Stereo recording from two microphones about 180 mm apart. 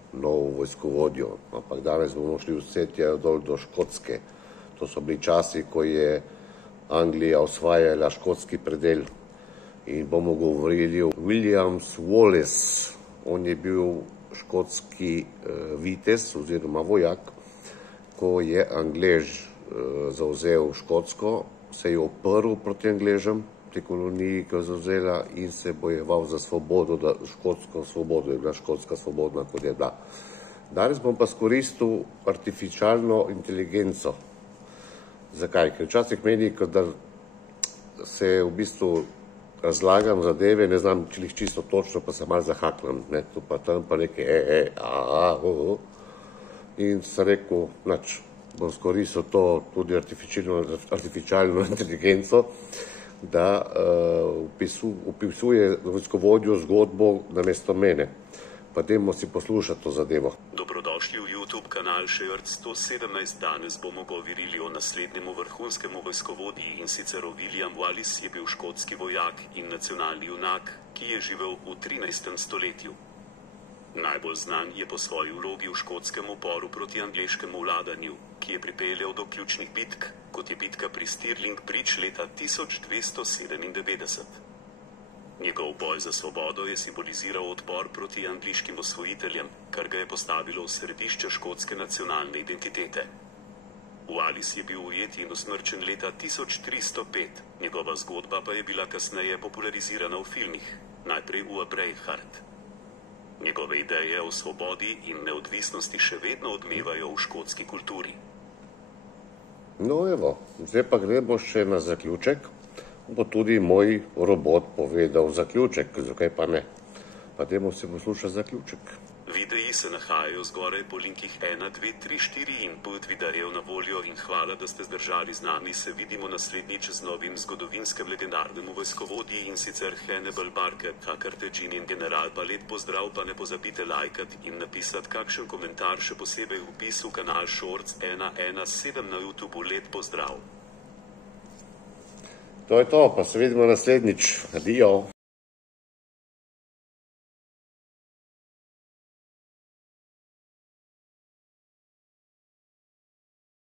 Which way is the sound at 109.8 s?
10° right (ahead or behind).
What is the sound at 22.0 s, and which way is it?
A man's voice, 10° right (ahead or behind).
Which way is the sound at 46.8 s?
10° right (ahead or behind).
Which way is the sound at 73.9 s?
25° left (ahead or behind).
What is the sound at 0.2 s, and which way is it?
Speech, 10° right (ahead or behind).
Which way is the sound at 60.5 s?
25° left (ahead or behind).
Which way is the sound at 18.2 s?
10° right (ahead or behind).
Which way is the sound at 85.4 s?
25° left (ahead or behind).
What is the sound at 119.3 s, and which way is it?
Speech, 25° left (ahead or behind).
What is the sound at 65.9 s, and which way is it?
Speech, 25° left (ahead or behind).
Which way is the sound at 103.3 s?
25° left (ahead or behind).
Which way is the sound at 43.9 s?
10° right (ahead or behind).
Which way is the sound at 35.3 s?
10° right (ahead or behind).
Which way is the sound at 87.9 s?
25° left (ahead or behind).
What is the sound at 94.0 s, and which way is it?
Speech, 25° left (ahead or behind).